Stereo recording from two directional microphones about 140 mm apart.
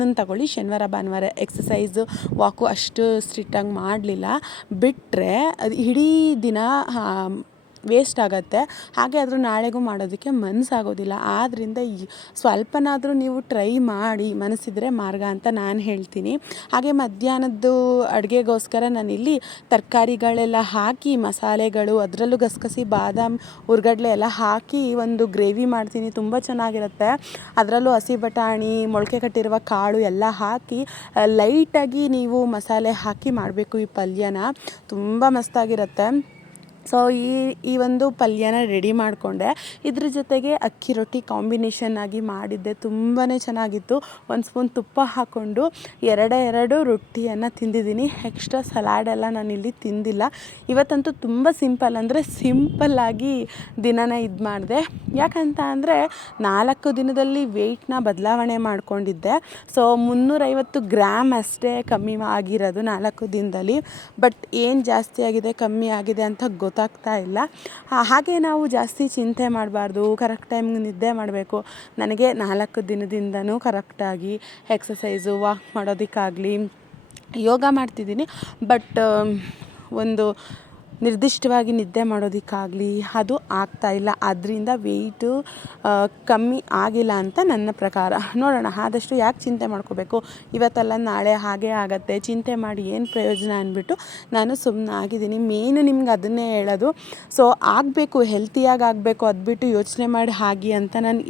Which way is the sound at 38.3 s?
50° left (ahead or behind).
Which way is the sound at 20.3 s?
35° left (ahead or behind).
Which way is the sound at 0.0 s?
40° left (ahead or behind).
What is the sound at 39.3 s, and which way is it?
Speech, 15° left (ahead or behind).